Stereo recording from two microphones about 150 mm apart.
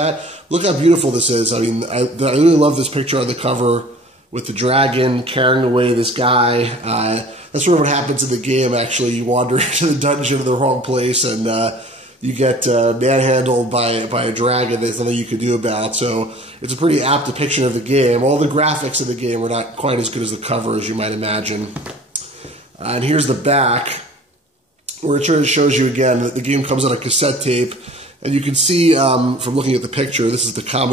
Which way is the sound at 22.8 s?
45° right (ahead or behind).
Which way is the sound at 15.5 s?
45° right (ahead or behind).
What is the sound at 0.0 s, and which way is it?
Speech, 50° right (ahead or behind).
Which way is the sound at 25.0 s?
50° right (ahead or behind).